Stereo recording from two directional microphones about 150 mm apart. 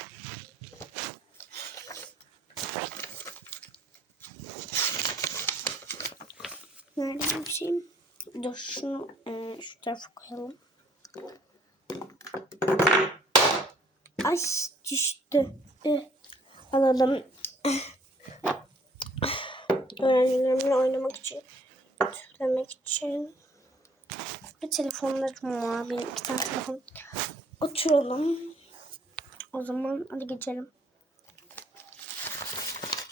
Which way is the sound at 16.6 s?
30° left (ahead or behind).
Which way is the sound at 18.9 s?
35° left (ahead or behind).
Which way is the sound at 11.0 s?
25° left (ahead or behind).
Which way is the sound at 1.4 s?
15° left (ahead or behind).